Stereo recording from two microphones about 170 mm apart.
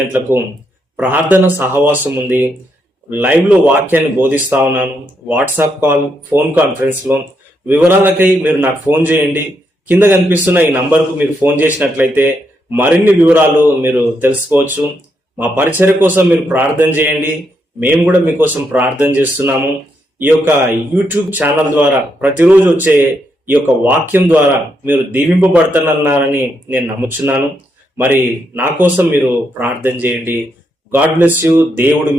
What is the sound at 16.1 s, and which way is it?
A man's voice, 10° right (ahead or behind).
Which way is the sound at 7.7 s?
10° right (ahead or behind).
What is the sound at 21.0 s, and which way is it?
A man's voice, 10° right (ahead or behind).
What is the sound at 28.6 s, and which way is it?
A man's voice, 10° right (ahead or behind).